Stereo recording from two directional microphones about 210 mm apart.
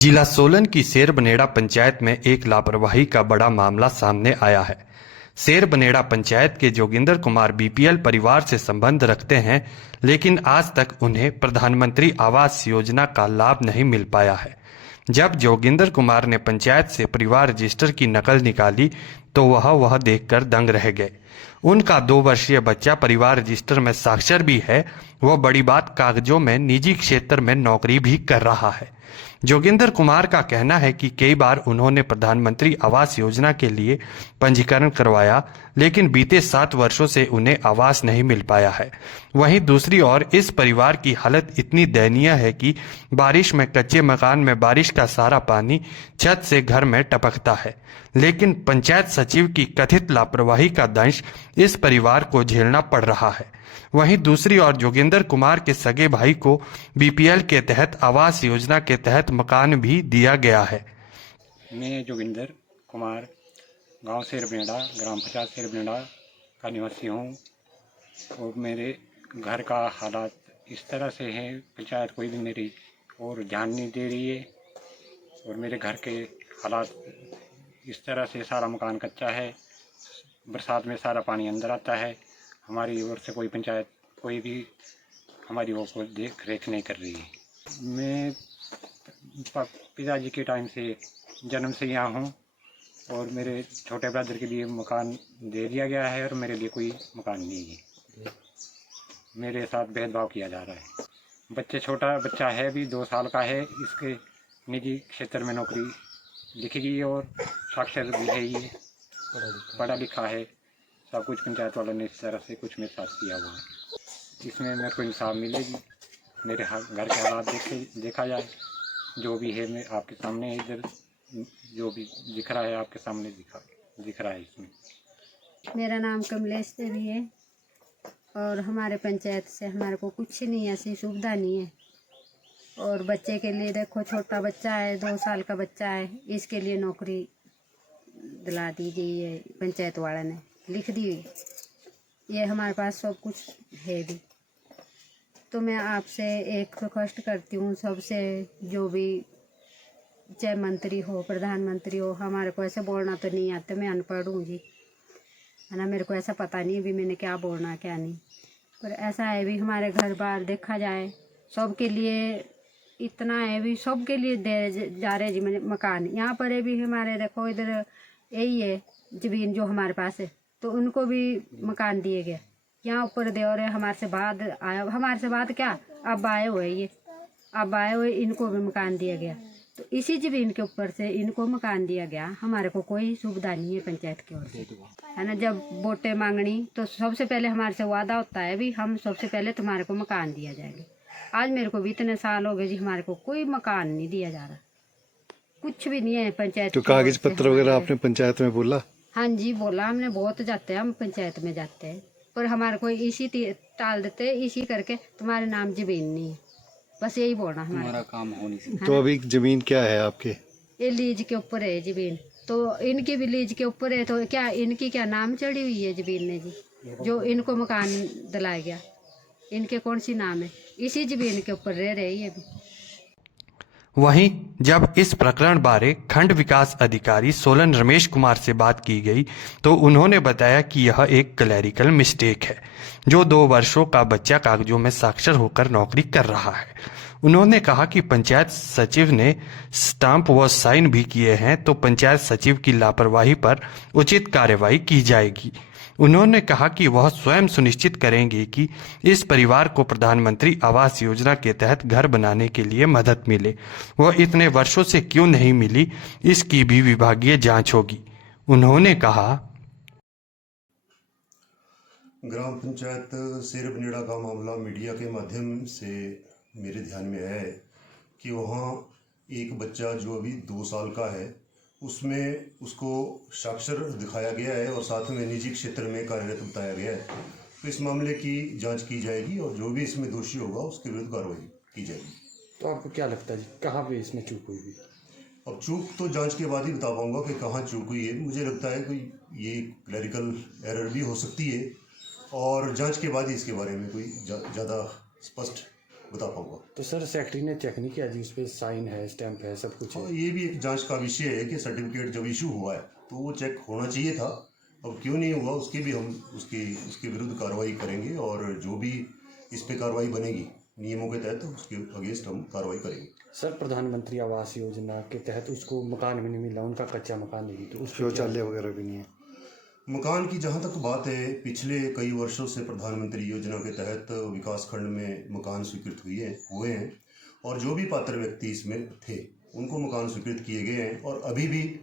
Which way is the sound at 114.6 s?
Centre (ahead or behind).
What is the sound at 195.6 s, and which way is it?
Speech, 5° left (ahead or behind).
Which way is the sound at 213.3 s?
Centre (ahead or behind).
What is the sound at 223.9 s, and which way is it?
Speech, 55° left (ahead or behind).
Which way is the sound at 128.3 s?
Centre (ahead or behind).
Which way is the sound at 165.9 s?
10° left (ahead or behind).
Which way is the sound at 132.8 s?
5° left (ahead or behind).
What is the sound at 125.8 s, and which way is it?
Speech, 10° left (ahead or behind).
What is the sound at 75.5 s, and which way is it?
Speech, centre (ahead or behind).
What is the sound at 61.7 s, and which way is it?
Speech, 5° left (ahead or behind).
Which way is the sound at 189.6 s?
5° left (ahead or behind).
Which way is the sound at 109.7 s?
Centre (ahead or behind).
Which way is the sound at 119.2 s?
Centre (ahead or behind).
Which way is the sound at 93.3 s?
5° left (ahead or behind).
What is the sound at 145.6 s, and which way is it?
Speech, 10° left (ahead or behind).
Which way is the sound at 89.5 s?
5° left (ahead or behind).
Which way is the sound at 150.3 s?
10° left (ahead or behind).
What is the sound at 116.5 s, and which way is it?
Speech, centre (ahead or behind).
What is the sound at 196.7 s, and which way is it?
Speech, 5° right (ahead or behind).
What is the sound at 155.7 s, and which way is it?
Speech, 5° left (ahead or behind).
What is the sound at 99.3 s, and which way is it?
Speech, 5° left (ahead or behind).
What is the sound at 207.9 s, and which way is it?
Speech, 35° right (ahead or behind).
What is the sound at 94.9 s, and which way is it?
Speech, 5° left (ahead or behind).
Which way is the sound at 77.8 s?
Centre (ahead or behind).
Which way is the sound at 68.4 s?
Centre (ahead or behind).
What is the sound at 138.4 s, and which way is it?
Speech, 10° left (ahead or behind).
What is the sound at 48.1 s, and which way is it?
Speech, 55° left (ahead or behind).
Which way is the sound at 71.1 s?
Centre (ahead or behind).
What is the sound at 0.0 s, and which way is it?
A man's voice, 45° left (ahead or behind).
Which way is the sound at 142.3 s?
10° left (ahead or behind).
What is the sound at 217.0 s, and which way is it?
Speech, 5° left (ahead or behind).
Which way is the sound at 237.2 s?
50° left (ahead or behind).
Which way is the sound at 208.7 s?
5° right (ahead or behind).